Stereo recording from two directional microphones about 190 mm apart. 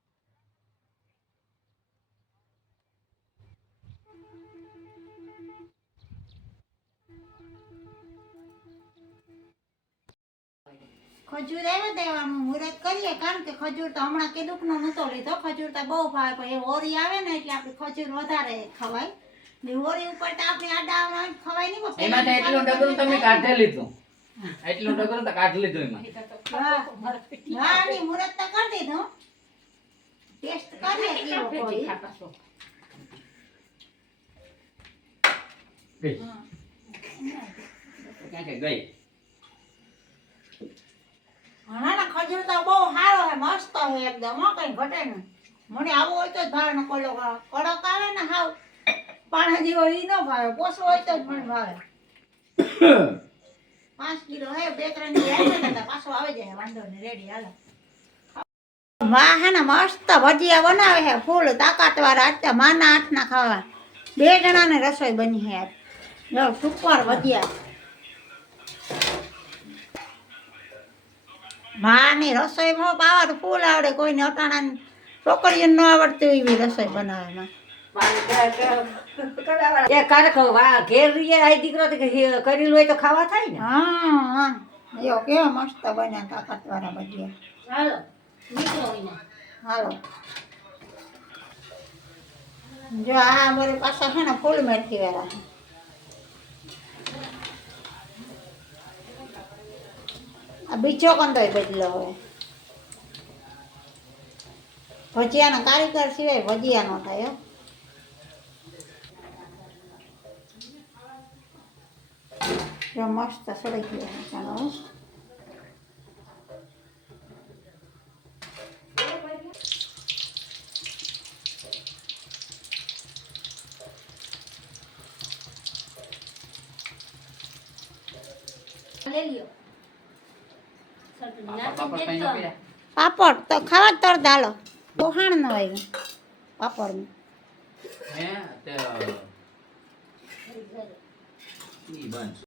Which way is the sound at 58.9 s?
5° left (ahead or behind).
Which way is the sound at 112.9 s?
10° left (ahead or behind).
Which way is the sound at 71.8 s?
5° left (ahead or behind).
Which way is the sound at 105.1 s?
20° left (ahead or behind).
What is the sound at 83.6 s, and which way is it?
A woman's voice, 10° left (ahead or behind).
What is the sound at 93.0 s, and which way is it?
A woman's voice, 15° left (ahead or behind).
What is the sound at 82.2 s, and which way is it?
Speech, 20° left (ahead or behind).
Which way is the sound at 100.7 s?
15° left (ahead or behind).